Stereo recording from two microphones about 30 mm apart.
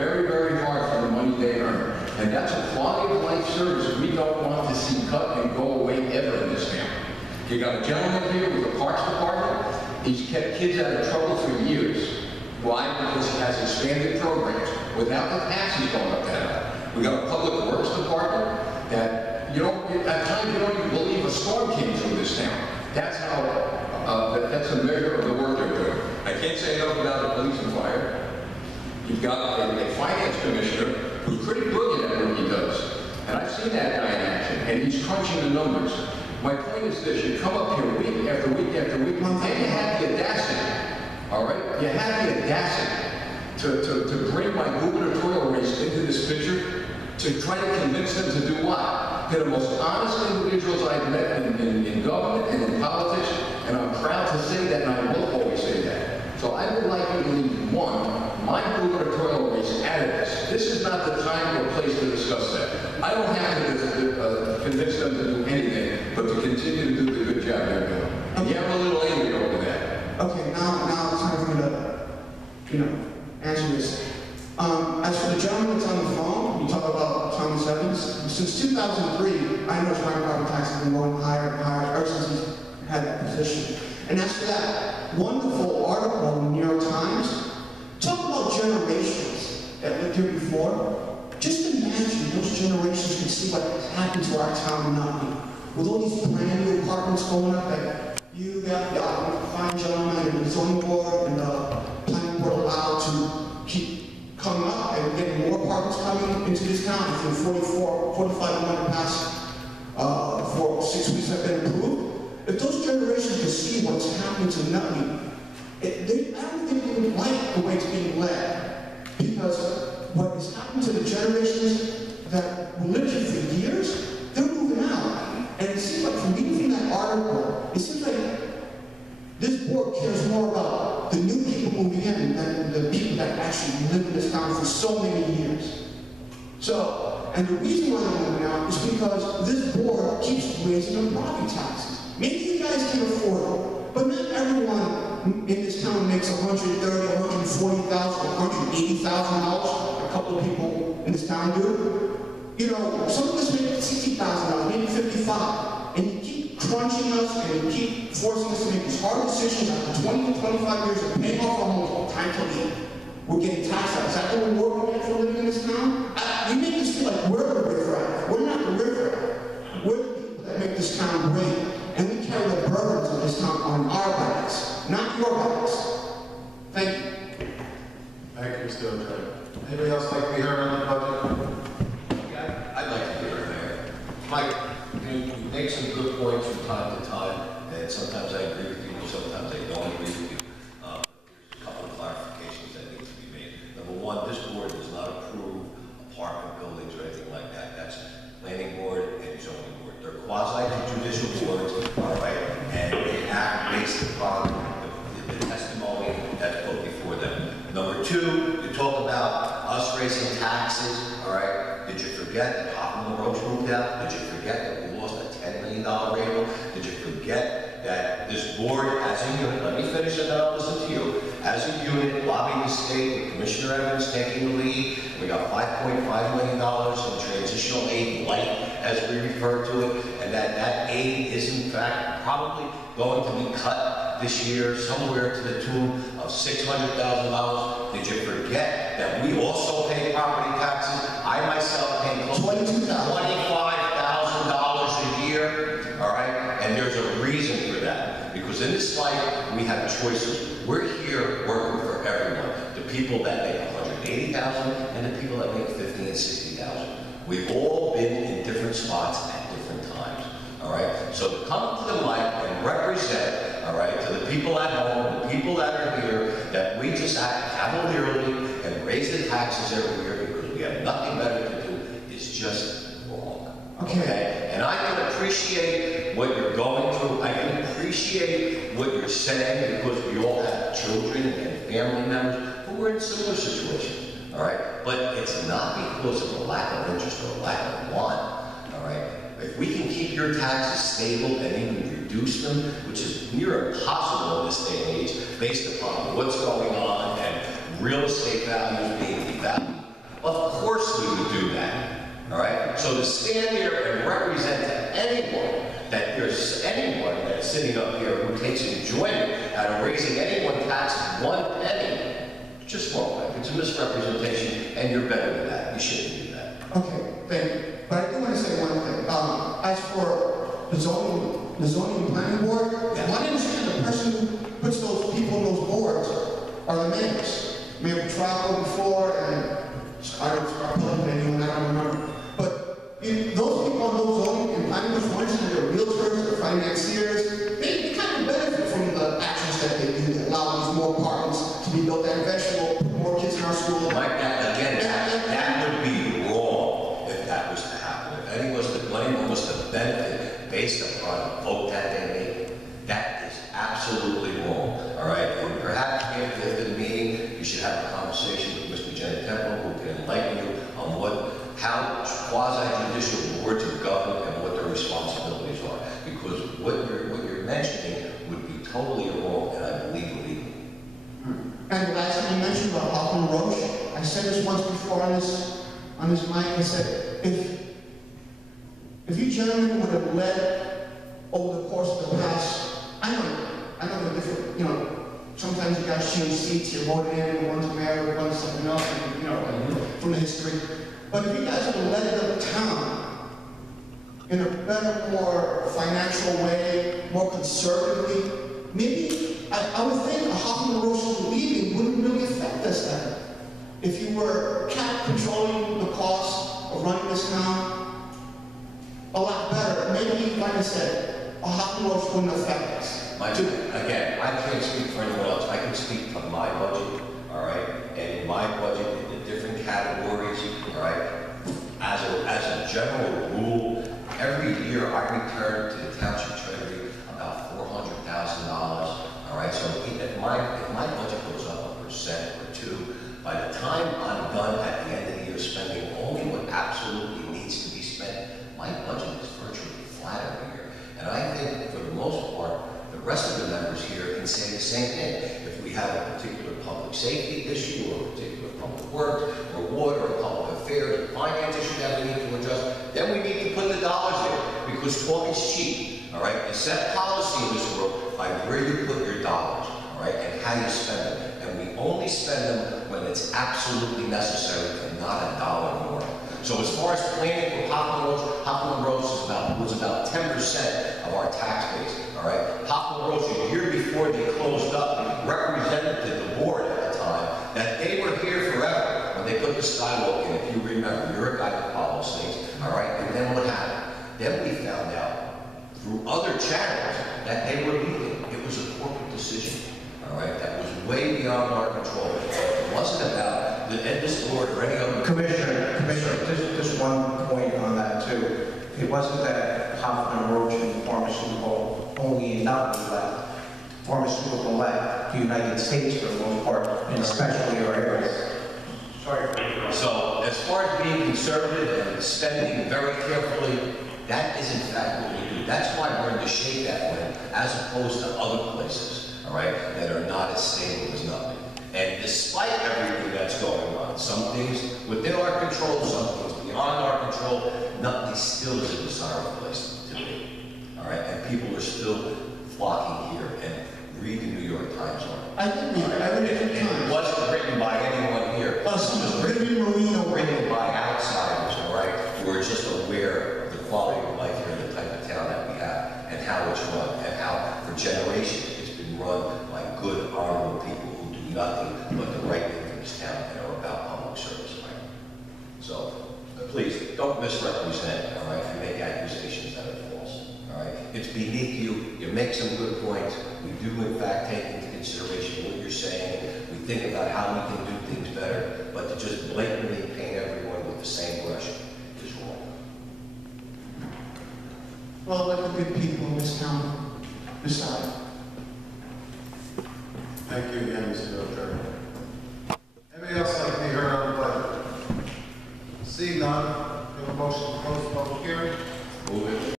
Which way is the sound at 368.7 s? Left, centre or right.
Centre.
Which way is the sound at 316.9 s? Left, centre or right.
Centre.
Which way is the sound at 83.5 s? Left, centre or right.
Centre.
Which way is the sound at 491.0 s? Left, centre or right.
Centre.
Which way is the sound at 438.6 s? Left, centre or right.
Centre.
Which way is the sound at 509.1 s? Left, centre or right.
Centre.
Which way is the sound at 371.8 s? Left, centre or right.
Centre.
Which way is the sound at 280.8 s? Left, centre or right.
Centre.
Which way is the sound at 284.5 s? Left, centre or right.
Centre.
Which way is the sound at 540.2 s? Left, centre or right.
Centre.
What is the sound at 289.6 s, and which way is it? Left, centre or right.
A man's voice, centre.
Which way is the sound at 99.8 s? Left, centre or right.
Centre.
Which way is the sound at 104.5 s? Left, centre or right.
Centre.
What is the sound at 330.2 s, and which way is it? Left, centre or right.
Music, centre.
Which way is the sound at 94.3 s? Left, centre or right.
Centre.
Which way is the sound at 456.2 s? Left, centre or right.
Centre.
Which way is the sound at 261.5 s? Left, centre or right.
Centre.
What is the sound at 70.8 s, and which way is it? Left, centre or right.
Music, centre.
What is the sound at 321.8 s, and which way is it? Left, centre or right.
A man's voice, centre.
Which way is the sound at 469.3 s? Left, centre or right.
Centre.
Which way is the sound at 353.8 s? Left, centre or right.
Centre.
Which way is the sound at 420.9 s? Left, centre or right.
Centre.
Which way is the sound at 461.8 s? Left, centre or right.
Centre.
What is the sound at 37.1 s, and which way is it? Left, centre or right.
A man's voice, centre.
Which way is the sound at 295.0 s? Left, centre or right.
Centre.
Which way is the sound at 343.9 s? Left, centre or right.
Centre.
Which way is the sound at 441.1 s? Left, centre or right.
Centre.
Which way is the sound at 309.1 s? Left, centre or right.
Centre.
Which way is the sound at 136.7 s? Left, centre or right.
Centre.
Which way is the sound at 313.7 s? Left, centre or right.
Centre.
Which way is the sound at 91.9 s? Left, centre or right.
Centre.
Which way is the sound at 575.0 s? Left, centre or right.
Centre.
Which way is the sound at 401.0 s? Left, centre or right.
Centre.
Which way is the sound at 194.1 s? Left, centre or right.
Centre.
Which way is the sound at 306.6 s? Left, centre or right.
Centre.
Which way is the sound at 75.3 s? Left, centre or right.
Centre.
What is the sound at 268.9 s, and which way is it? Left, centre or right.
A man's voice, centre.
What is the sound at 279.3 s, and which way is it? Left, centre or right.
A man's voice, centre.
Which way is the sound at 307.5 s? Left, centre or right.
Centre.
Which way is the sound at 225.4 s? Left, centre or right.
Centre.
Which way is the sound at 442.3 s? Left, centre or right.
Centre.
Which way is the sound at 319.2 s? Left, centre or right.
Centre.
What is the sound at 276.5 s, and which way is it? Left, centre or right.
Mantra, centre.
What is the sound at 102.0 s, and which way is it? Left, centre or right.
Music, centre.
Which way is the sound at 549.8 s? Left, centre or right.
Centre.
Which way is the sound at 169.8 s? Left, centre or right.
Centre.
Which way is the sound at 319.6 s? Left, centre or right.
Centre.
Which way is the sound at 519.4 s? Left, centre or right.
Centre.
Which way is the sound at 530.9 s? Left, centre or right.
Centre.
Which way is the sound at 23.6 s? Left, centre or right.
Centre.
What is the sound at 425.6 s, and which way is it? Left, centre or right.
Music, centre.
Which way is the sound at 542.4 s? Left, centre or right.
Centre.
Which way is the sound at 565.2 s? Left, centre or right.
Centre.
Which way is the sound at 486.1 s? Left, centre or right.
Centre.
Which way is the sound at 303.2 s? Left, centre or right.
Centre.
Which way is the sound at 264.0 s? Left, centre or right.
Centre.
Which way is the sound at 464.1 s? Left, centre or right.
Centre.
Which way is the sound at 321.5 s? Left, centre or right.
Centre.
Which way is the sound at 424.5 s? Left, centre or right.
Centre.